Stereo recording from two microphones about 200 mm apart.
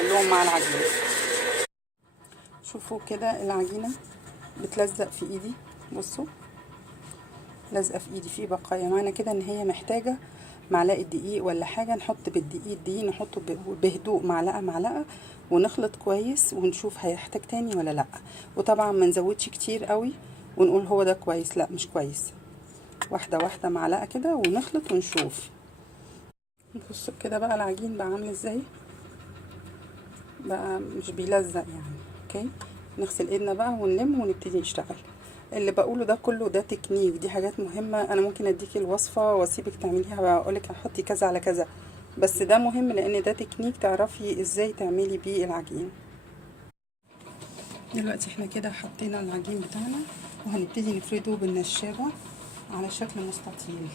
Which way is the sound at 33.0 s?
10° left (ahead or behind).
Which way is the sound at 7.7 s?
10° left (ahead or behind).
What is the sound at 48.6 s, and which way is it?
Speech, 70° left (ahead or behind).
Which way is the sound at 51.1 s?
50° left (ahead or behind).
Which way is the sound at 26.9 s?
10° left (ahead or behind).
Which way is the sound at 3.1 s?
10° left (ahead or behind).